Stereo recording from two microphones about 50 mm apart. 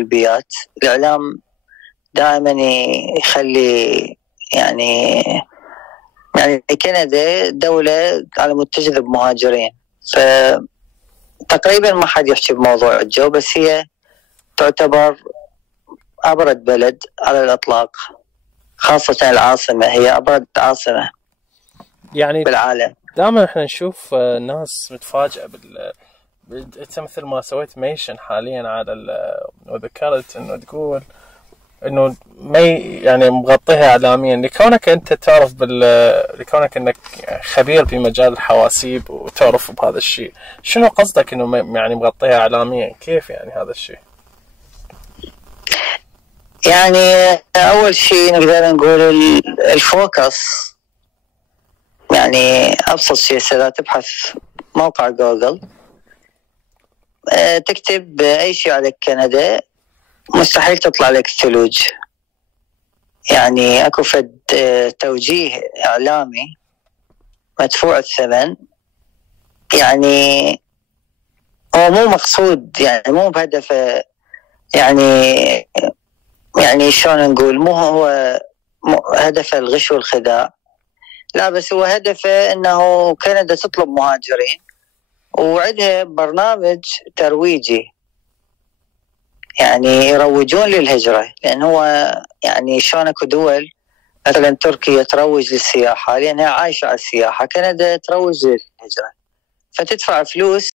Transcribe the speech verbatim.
السلبيات. الإعلام دائما يخلي يعني يعني كندا دولة على متجذب مهاجرين، فتقريبا ما حد يحكي بموضوع الجو، بس هي تعتبر أبرد بلد على الإطلاق، خاصة العاصمة هي أبرد عاصمة يعني بالعالم. دائما احنا نشوف ناس متفاجئة بال انت مثل ما سويت ميشن حاليا على وذكرت انه تقول انه ما يعني مغطيها اعلاميا، لكونك انت تعرف بال لكونك انك خبير في مجال الحواسيب وتعرف بهذا الشيء، شنو قصدك انه يعني مغطيها اعلاميا؟ كيف يعني هذا الشيء؟ يعني اول شيء نقدر نقول الفوكس، يعني ابسط شيء اذا تبحث موقع جوجل تكتب اي شيء على كندا مستحيل تطلع لك الثلوج. يعني اكو فد توجيه اعلامي مدفوع الثمن، يعني هو مو مقصود، يعني مو بهدفه، يعني يعني شلون نقول، مو هو هدفه الغش والخداع، لا بس هو هدفه انه كندا تطلب مهاجرين وعندها برنامج ترويجي، يعني يروجون للهجرة، لأن هو يعني شلون اكو دول مثلا تركيا تروج للسياحة لأنها عايشة على السياحة، كندا تروج للهجرة، فتدفع فلوس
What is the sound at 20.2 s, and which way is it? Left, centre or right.
Speech, left.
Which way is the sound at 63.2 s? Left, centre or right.
Left.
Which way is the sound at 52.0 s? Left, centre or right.
Left.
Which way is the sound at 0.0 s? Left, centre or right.
Left.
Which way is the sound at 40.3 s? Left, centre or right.
Centre.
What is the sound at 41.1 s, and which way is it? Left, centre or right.
Speech, centre.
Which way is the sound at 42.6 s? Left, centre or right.
Left.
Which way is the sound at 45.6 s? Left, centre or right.
Left.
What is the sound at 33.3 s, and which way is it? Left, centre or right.
Speech, centre.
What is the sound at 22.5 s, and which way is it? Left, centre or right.
Speech, left.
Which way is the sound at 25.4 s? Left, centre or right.
Centre.